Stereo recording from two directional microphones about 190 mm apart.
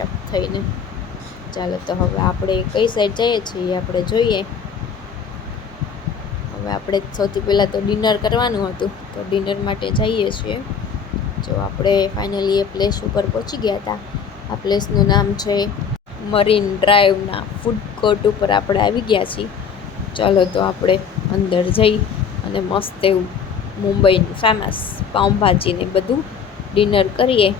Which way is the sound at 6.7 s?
20° left (ahead or behind).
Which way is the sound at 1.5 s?
20° left (ahead or behind).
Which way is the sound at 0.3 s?
20° left (ahead or behind).